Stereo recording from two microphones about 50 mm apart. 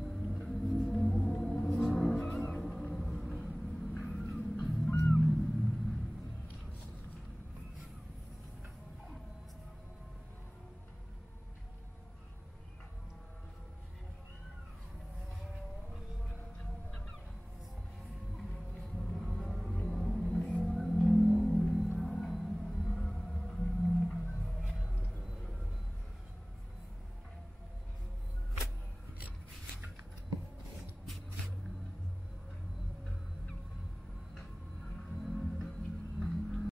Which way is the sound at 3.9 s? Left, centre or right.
Centre.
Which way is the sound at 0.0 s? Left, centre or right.
Centre.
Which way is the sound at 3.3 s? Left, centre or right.
Left.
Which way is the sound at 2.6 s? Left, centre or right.
Centre.